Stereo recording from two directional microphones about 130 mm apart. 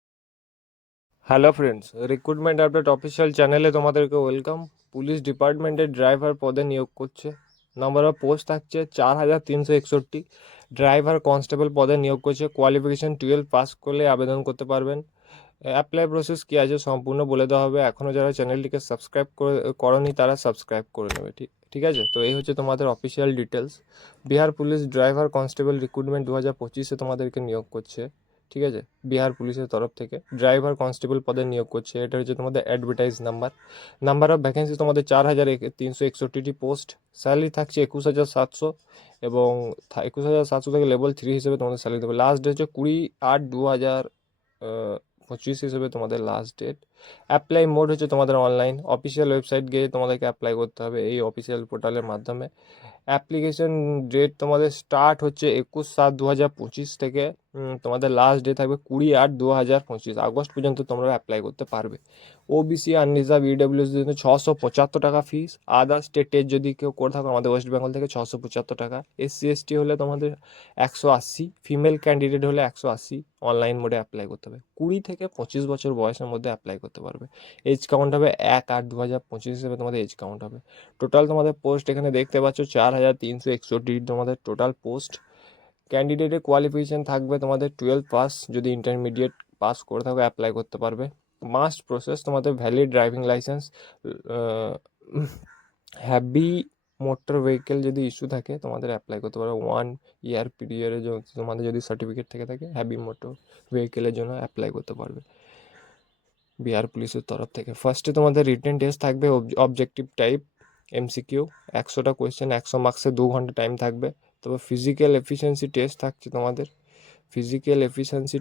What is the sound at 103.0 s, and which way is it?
Speech, 35° left (ahead or behind).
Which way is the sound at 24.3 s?
35° left (ahead or behind).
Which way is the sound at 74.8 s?
40° left (ahead or behind).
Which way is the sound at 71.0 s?
50° left (ahead or behind).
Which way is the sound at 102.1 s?
55° left (ahead or behind).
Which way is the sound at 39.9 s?
40° left (ahead or behind).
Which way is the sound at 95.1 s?
25° left (ahead or behind).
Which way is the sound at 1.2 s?
90° left.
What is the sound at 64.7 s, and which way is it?
Speech, 55° left (ahead or behind).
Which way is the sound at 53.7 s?
20° left (ahead or behind).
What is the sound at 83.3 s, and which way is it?
Speech, 30° left (ahead or behind).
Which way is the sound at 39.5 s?
25° left (ahead or behind).